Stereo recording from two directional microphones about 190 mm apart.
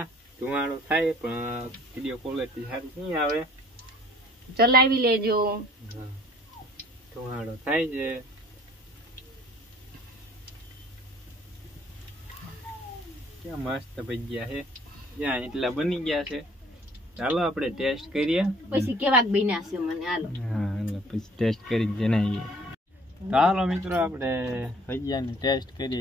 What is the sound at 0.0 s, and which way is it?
Speech, 10° right (ahead or behind).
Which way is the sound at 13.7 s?
5° right (ahead or behind).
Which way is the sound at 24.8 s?
15° left (ahead or behind).